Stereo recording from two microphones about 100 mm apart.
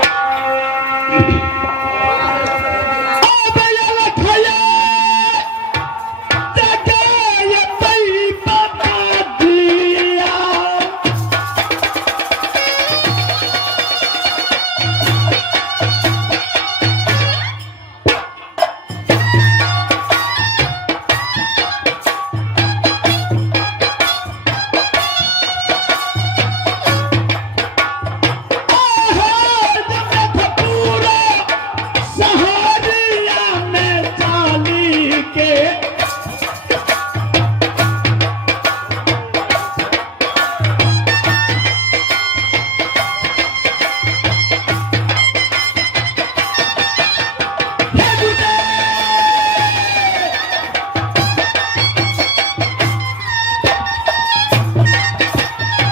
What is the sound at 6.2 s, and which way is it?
Music, 25° right (ahead or behind).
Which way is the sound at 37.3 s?
25° right (ahead or behind).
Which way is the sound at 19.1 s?
25° right (ahead or behind).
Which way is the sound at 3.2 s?
20° right (ahead or behind).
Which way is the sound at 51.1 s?
25° right (ahead or behind).